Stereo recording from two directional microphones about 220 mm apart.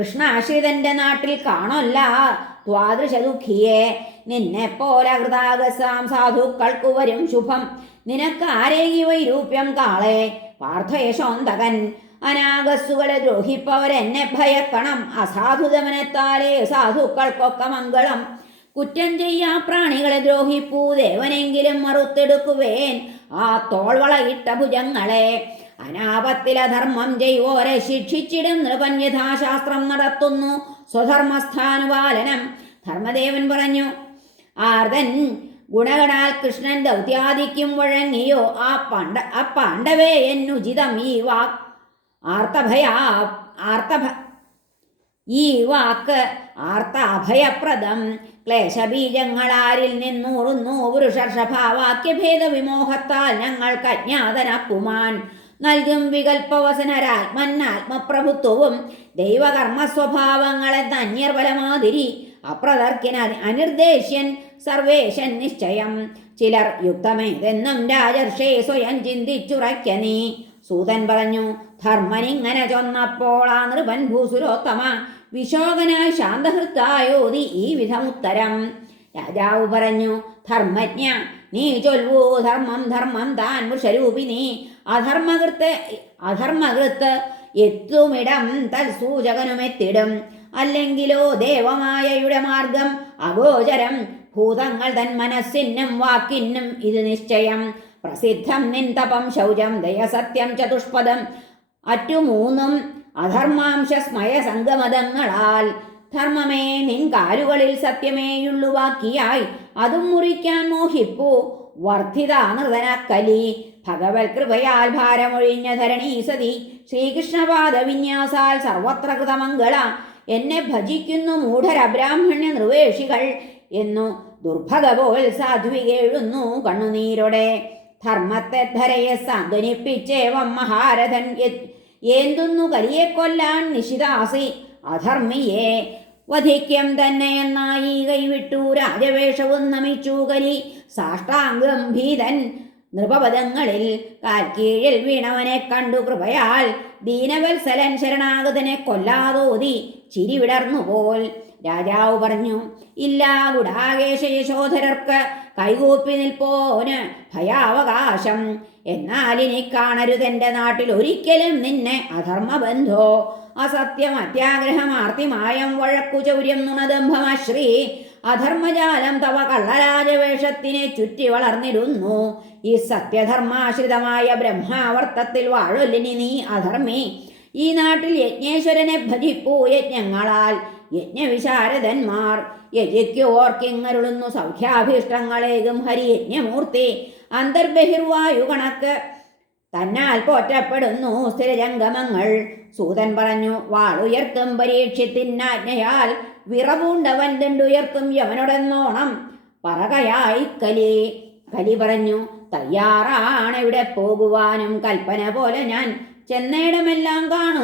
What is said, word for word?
കൃഷ്ണാശ്രിതന്റെ നാട്ടിൽ കാണല്ല ത്വാദൃശ ദുഃഖിയെ. നിന്നെ പോലെ കൃതാഗസാം സാധുക്കൾക്കു വരും ശുഭം. നിനക്കാരേകി വൈരൂപ്യം കാളെ പാർത്ഥയശോന്തകൻ. അനാഗസ്സുകളെ ദ്രോഹിപ്പവരെന്നെ ഭയക്കണം. അസാധുതമനത്താലേ സാധുക്കൾക്കൊക്കെ മംഗളം. കുറ്റം ചെയ്യാ പ്രാണികളെ ദ്രോഹിപ്പൂ ദേവനെങ്കിലും മറുത്തെടുക്കുവേൻ ആ തോൾവളയിട്ട ഭുജങ്ങളെ. അനാപത്തിലധർമ്മം ചെയ്വോരെ ശിക്ഷിച്ചിടും നൃപൻ യഥാശാസ്ത്രം നടത്തുന്നു സ്വധർമ്മസ്ഥാനുപാലനം. ധർമ്മദേവൻ പറഞ്ഞു, ആർദൻ ഗുണഗണാൽ കൃഷ്ണൻ ദൗത്യാദിക്കും വഴങ്ങിയോ ആ പാണ്ഡ ആ പാണ്ഡവേ എന്നുചിതം ഈ വാക് ആർത്തഭയാ ആർത്തഭ ഈ വാക്ക് ആർത്ത അഭയപ്രദം. ക്ലേശബീജങ്ങളാരിൽ നിന്നൂറുന്നു പുരുഷർഷഭാവാക്യഭേദ വിമോഹത്താൽ ഞങ്ങൾക്ക് അജ്ഞാതനാക്കുമാൻ. നൽകും വികൽപ്പവസനരാത്മന്നാത്മപ്രഭുത്വവും ദൈവകർമ്മസ്വഭാവങ്ങളെ ധന്യർബലമാതിരി അപ്രതർക്കിന അനിർദ്ദേശ്യൻ സർവേശൻ നിശ്ചയം. ചിലർ യുക്തമേതെന്നും രാജർഷേ സ്വയം ചിന്തിച്ചുറയ്ക്ക നീ. സൂതൻ പറഞ്ഞു, ധർമ്മനിങ്ങനെ ചൊന്നപ്പോൾ ആ നൃപൻ ഭൂസുരോത്തമ വിശോകനായി ശാന്തഹൃത്തായോതി ഈ വിധമുത്തരം. രാജാവ് പറഞ്ഞു, ധർമ്മജ്ഞ നീ ചൊൽവൂ ധർമ്മം ധർമ്മം താൻ വൃഷരൂപിണി. അധർമ്മകൃത്ത് അധർമ്മകൃത്ത് എത്തുമിടം തൽസൂചകനുമെത്തിടും. അല്ലെങ്കിലോ ദേവമായയുടെ മാർഗം അഗോചരം. ഭൂതങ്ങൾ തൻ മനസ്സിനും വാക്കിനും ഇത് നിശ്ചയം. പ്രസിദ്ധം നിൻ തപം ശൗചം ദയസത്യം ചതുഷ്പദം. അറ്റുമൂന്നും അധർമാംശ സ്മയ സംഗമതങ്ങളാൽ. ധർമ്മമേ നിൻ കാലുകളിൽ സത്യമേയുള്ളു ബാക്കിയായി. അതും മുറിക്കാൻ മോഹിപ്പൂ വർദ്ധിതാനൃതനക്കലി. ഭഗവത് കൃപയാൽ ഭാരമൊഴിഞ്ഞ ധരണീ സതി. ശ്രീകൃഷ്ണപാദ വിന്യാസാൽ സർവത്ര കൃതമംഗള. എന്നെ ഭജിക്കുന്നു മൂഢരബ്രാഹ്മണ്യ നൃവേഷികൾ എന്നു ദുർഭഗപോൽ സാധ്വികേഴുന്നു കണ്ണുനീരോടെ. ധർമ്മത്തെ ധരയെ സാന്ത്വനിപ്പിച്ചേവം മഹാരഥൻ ഏന്തുന്നു കലിയെ കൊല്ലാൻ നിശിതാസി അധർമ്മിയെ. വധിക്യം തന്നെ എന്നായി കൈവിട്ടു രാജവേഷവും നമിച്ചു കലി. സാഷ്ടാംഗം ഭീതൻ നൃപപദങ്ങളിൽ കാൽക്കീഴിൽ വീണവനെ കണ്ടു കൃപയാൽ. ദീനവത്സലൻ ശരണാഗതനെ കൊല്ലാതോതി ചിരി വിടർന്നുപോൽ. രാജാവ് പറഞ്ഞു, ഇല്ല ഗുഡാകേശ യശോധരർക്ക് കൈകൂപ്പി നിൽപ്പോന് ഭയാവകാശം. എന്നാൽ ഇനി കാണരുതെൻ്റെ നാട്ടിൽ ഒരിക്കലും നിന്നെ അധർമ്മബന്ധോ. അസത്യം അത്യാഗ്രഹമാർത്തിമായം വഴക്കു ചൗര്യം നുണദംഭമശ്രീ. അധർമ്മജാലം തവ കള്ളരാജവേഷത്തിനെ ചുറ്റി വളർന്നിരുന്നു. ഈ സത്യധർമാശ്രിതമായ ബ്രഹ്മാവർത്തത്തിൽ വാഴൊല്ലിനി നീ അധർമ്മി. ഈ നാട്ടിൽ യജ്ഞേശ്വരനെ ഭജിപ്പൂ യജ്ഞങ്ങളാൽ. യജ്ഞവിശാരദന്മാർ യജിക്കുവോർക്കിങ്ങരുളുന്നു സൗഖ്യാഭീഷ്ടങ്ങളേകും ഹരിയജ്ഞമൂർത്തി. അന്തർബഹിർവായു കണക്ക് തന്നാൽ പോറ്റപ്പെടുന്നു സ്ഥിരജംഗമങ്ങൾ. സൂതൻ പറഞ്ഞു, വാളുയർത്തും പരീക്ഷിത്തിനാജ്ഞയാൽ വിറവൂണ്ടവൻ ദണ്ടുയർത്തും യവനോടെന്നോണം പറകയായി കലി. കലി പറഞ്ഞു, തയ്യാറാണ് ഇവിടെ പോകുവാനും കൽപ്പന പോലെ ഞാൻ ചെന്നേടമെല്ലാം കാണും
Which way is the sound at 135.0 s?
30° right (ahead or behind).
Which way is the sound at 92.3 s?
30° right (ahead or behind).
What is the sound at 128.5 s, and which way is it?
A woman's voice, 30° right (ahead or behind).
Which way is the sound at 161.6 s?
30° right (ahead or behind).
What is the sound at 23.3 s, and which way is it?
A woman's voice, 30° right (ahead or behind).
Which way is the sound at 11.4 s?
30° right (ahead or behind).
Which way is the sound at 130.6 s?
30° right (ahead or behind).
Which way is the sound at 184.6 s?
30° right (ahead or behind).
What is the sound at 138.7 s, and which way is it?
A woman's voice, 30° right (ahead or behind).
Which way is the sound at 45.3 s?
30° right (ahead or behind).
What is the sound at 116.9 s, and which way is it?
A woman's voice, 30° right (ahead or behind).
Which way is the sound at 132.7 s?
30° right (ahead or behind).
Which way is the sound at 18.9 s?
30° right (ahead or behind).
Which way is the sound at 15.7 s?
30° right (ahead or behind).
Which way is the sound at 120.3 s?
30° right (ahead or behind).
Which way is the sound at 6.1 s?
30° right (ahead or behind).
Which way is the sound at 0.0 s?
30° right (ahead or behind).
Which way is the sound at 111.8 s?
30° right (ahead or behind).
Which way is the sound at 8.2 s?
30° right (ahead or behind).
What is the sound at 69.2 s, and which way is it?
A woman's voice, 35° right (ahead or behind).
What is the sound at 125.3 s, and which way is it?
A woman's voice, 30° right (ahead or behind).